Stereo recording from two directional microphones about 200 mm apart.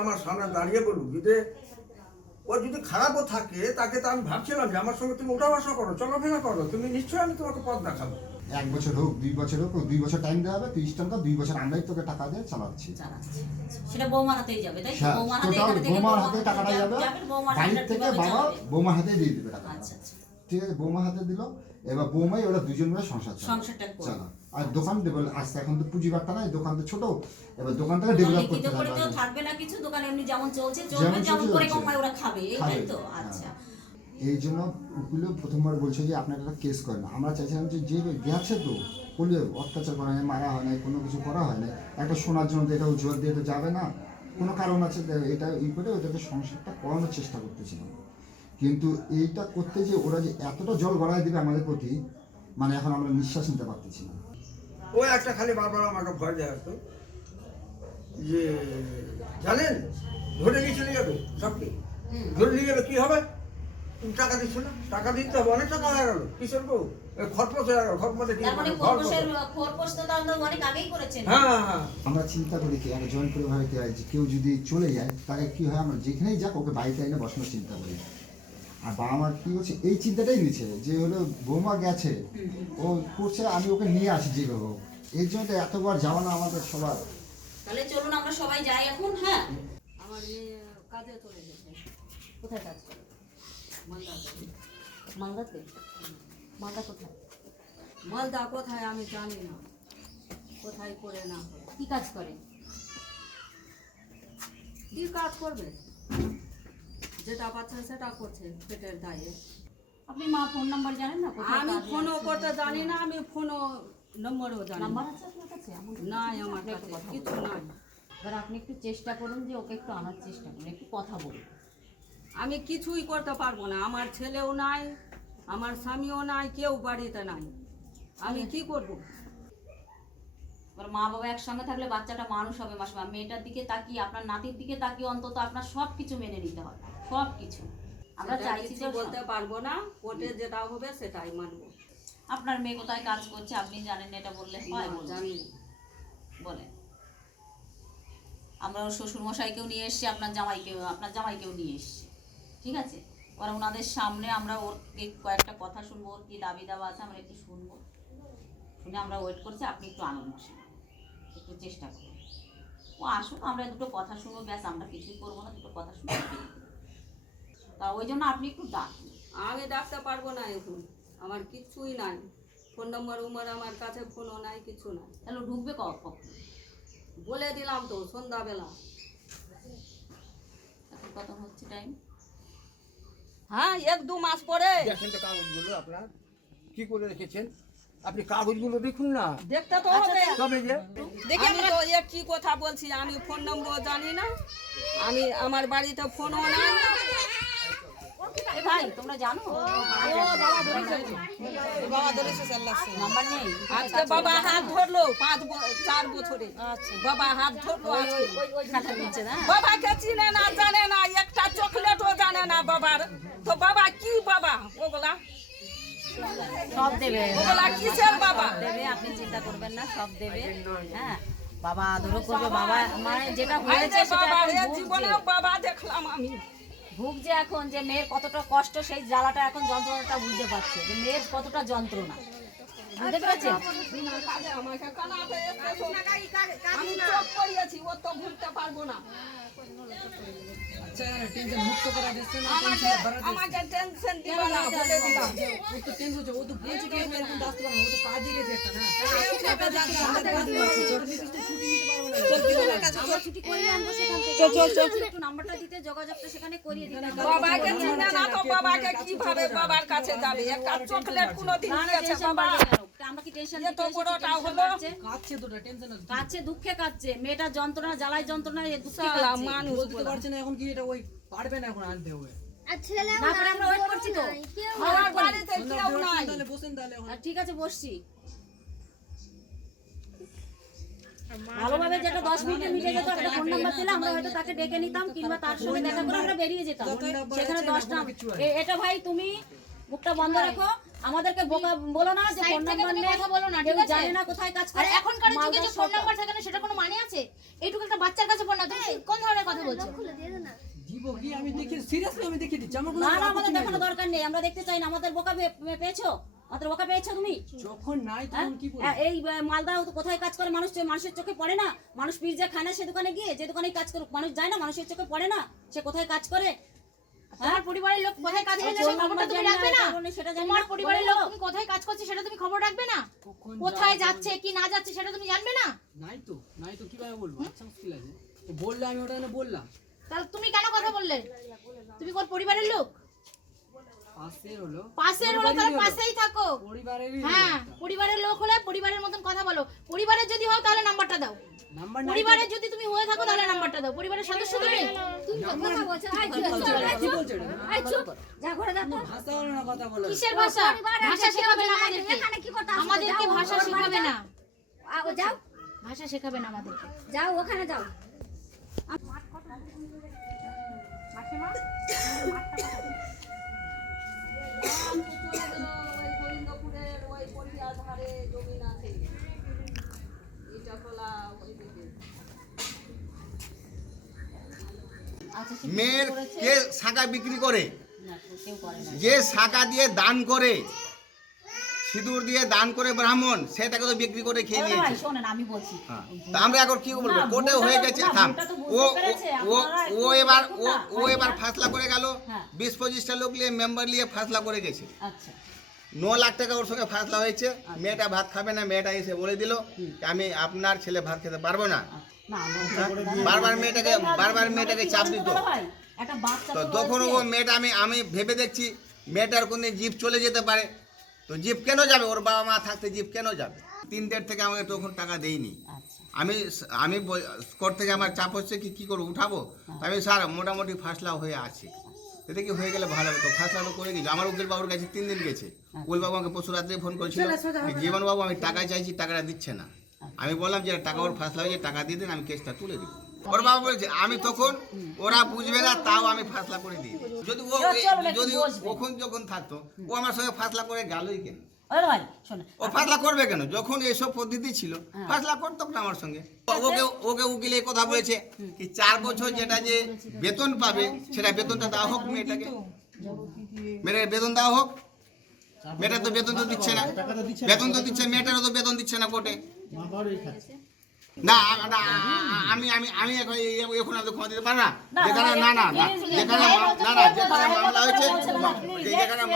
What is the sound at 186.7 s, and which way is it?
Speech, 30° left (ahead or behind).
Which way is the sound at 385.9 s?
5° right (ahead or behind).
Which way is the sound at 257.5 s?
Centre (ahead or behind).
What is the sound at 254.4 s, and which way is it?
Speech, 40° right (ahead or behind).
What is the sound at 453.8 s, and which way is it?
A man's voice, 5° left (ahead or behind).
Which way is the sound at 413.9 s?
10° left (ahead or behind).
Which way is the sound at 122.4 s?
5° right (ahead or behind).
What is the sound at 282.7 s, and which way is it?
Speech, 30° right (ahead or behind).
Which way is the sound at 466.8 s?
Centre (ahead or behind).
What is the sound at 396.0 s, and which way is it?
A man's voice, 5° right (ahead or behind).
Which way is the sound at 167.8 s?
5° left (ahead or behind).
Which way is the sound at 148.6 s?
Centre (ahead or behind).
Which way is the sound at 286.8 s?
30° right (ahead or behind).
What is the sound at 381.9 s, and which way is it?
A man's voice, 5° right (ahead or behind).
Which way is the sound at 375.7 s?
5° right (ahead or behind).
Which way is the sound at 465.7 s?
20° right (ahead or behind).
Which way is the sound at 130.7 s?
Centre (ahead or behind).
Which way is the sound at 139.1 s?
10° left (ahead or behind).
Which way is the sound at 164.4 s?
Centre (ahead or behind).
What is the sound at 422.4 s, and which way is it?
A man's voice, 5° left (ahead or behind).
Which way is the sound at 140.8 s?
10° left (ahead or behind).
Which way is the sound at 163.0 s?
5° left (ahead or behind).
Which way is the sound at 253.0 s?
30° right (ahead or behind).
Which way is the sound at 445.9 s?
Centre (ahead or behind).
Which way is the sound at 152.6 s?
5° left (ahead or behind).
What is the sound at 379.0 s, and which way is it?
A man's voice, 10° right (ahead or behind).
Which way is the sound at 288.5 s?
5° left (ahead or behind).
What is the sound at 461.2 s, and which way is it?
A man's voice, 5° left (ahead or behind).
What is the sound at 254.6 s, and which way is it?
A child's voice, 25° right (ahead or behind).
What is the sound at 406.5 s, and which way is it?
A man's voice, 5° right (ahead or behind).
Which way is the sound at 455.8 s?
Centre (ahead or behind).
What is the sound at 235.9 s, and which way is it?
A child's voice, 35° left (ahead or behind).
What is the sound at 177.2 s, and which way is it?
Speech, 15° left (ahead or behind).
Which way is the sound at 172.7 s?
15° left (ahead or behind).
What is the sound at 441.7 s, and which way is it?
Speech, 10° right (ahead or behind).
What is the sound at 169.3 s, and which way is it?
Speech, 15° left (ahead or behind).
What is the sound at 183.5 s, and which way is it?
Speech, 10° right (ahead or behind).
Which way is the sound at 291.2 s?
20° left (ahead or behind).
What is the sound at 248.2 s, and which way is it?
Speech, 45° right (ahead or behind).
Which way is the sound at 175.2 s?
Centre (ahead or behind).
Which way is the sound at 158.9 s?
5° left (ahead or behind).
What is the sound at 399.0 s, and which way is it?
A man's voice, 10° right (ahead or behind).